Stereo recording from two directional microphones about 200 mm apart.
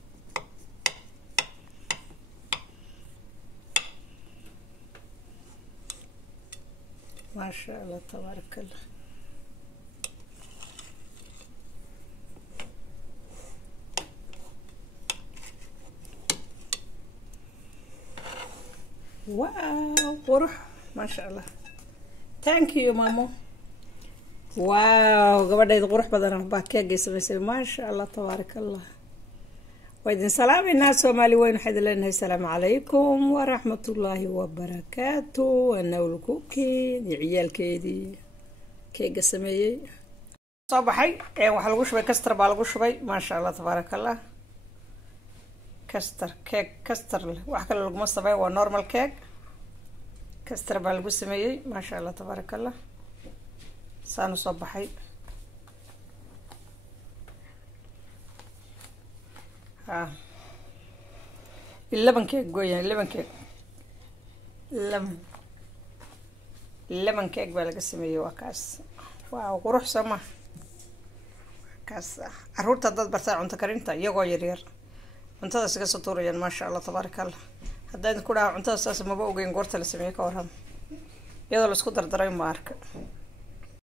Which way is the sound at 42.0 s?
5° right (ahead or behind).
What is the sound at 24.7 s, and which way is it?
A woman's voice, 20° left (ahead or behind).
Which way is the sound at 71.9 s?
Centre (ahead or behind).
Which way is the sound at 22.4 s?
20° left (ahead or behind).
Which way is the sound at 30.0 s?
15° left (ahead or behind).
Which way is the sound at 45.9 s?
5° right (ahead or behind).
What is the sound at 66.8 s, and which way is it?
A woman's voice, 5° right (ahead or behind).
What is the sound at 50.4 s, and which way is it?
A woman's voice, 5° right (ahead or behind).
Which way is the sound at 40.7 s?
5° right (ahead or behind).